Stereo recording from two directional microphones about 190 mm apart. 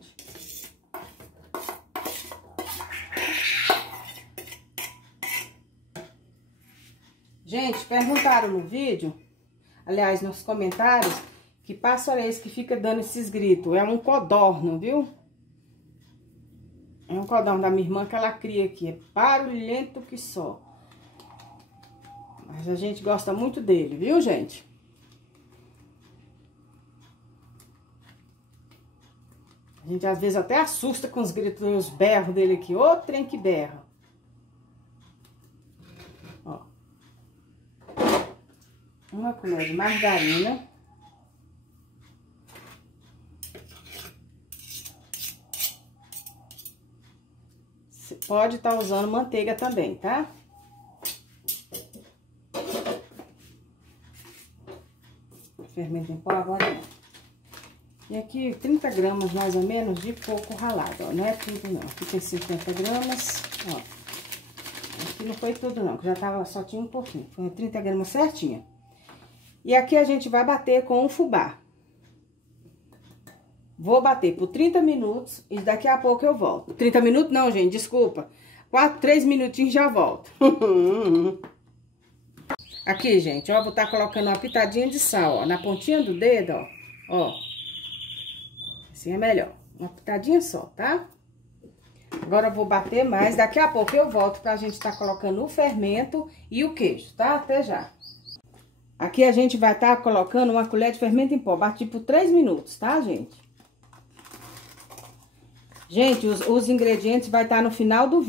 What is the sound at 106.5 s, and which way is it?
Speech, 35° left (ahead or behind).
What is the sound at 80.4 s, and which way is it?
Speech, centre (ahead or behind).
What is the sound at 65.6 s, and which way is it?
Speech, 35° left (ahead or behind).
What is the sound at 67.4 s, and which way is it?
Speech, 35° left (ahead or behind).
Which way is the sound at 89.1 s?
50° left (ahead or behind).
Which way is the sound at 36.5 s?
35° left (ahead or behind).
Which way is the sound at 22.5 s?
35° left (ahead or behind).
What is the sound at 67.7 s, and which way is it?
Speech, 55° left (ahead or behind).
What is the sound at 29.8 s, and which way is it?
Speech, 40° left (ahead or behind).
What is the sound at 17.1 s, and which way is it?
A woman's voice, 35° left (ahead or behind).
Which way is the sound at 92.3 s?
40° left (ahead or behind).